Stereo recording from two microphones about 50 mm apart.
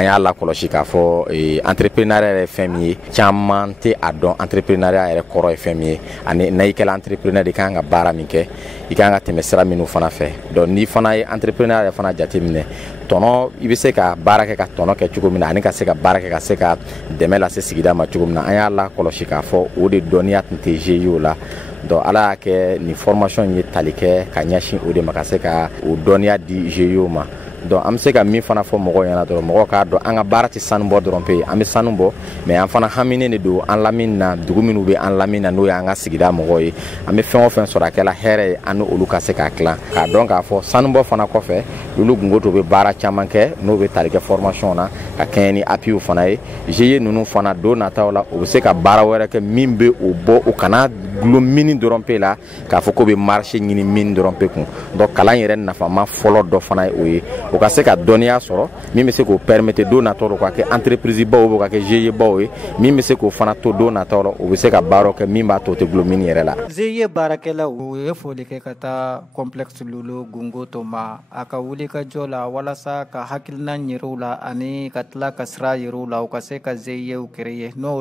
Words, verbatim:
y'a la kɔlɔsi k'a fɔ entrepreneuriat yɛrɛ fɛn min ye caman tɛ a dɔn entrepreneuriat yɛrɛ kɔrɔ ye fɛn min ye ani n'a i kɛla entrepreneur de kan ka baara min kɛ i kan ka tɛmɛ sira minnu fana fɛ donc ni fana ye entrepreneur yɛrɛ fana jateminɛ tɔnɔ i bɛ se ka baara kɛ ka tɔnɔ kɛ cogo min na ani ka se ka baara kɛ ka se ka dɛmɛ lase sigida ma cogo min na an y'a la kɔlɔsi k'a fɔ o de dɔnniya tun tɛ G I O la donc ala y'a kɛ nin formation in ye tali kɛ ka ɲɛsin o de ma ka se ka o dɔnniya di G I O ma donc an bɛ se ka min fana fɔ mɔgɔw ɲɛna dɔrɔn mɔgɔw k'a dɔn an ka baara tɛ sanu bɔ dɔrɔn pe an bɛ sanu bɔ mais an fana haminen de don an lamini na dugu minnu bɛ an lamini na n'o ye an ka sigida mɔgɔw ye an bɛ fɛn o fɛn sɔrɔ a kɛla hɛrɛ ye an ni olu ka se k'a tilan k'a dɔn k'a fɔ sanubɔ fana kɔfɛ olu gungo to bɛ baara caman kɛ n'o bɛ tali kɛ formation na ka kɛɲɛ ni appui fana ye G I O ninnu fana don nataw la o bɛ se ka baara wɛrɛ kɛ min bɛ o bɔ o kana gulon mini dɔrɔn pe la k'a fɔ k'o bɛ marché ɲini mini dɔrɔn pe kun donc kalan yɛrɛ nafama fɔlɔ dɔ fana ye o ye o ka se ka dɔnniya sɔrɔ min bɛ se k'o permettre don nataw ka kɛ entreprise baw o ka kɛ G I O baw ye min bɛ se k'o fana to don nataw la o bɛ se ka baaraw kɛ min b'a to o tɛ gulon mini yɛrɛ la. G I O baarakɛlaw o ye foli kɛ ka taa complexe Lolo gungo to ma a ka wuli ka jɔ la walasa ka hakilina yɛrɛw la ani ka tila ka sira yɛrɛw la u ka se ka G I O créer n'o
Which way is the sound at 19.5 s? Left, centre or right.
Right.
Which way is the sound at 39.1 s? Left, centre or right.
Centre.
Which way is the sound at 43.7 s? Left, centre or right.
Right.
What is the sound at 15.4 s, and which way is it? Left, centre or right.
Speech, centre.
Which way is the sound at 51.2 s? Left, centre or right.
Right.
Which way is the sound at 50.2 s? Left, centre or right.
Right.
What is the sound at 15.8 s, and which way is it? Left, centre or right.
Speech, centre.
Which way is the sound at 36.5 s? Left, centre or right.
Right.